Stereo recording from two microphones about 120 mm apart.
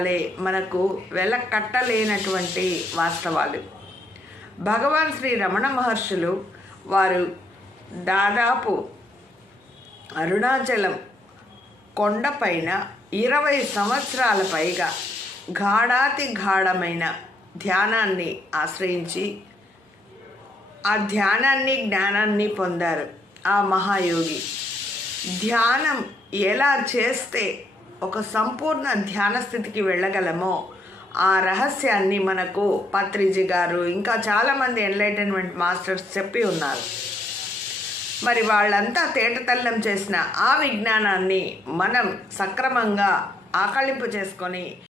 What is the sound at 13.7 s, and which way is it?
Speech, 5° right (ahead or behind).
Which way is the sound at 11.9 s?
15° right (ahead or behind).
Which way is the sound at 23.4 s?
15° right (ahead or behind).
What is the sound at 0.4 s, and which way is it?
Speech, 15° right (ahead or behind).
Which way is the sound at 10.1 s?
15° right (ahead or behind).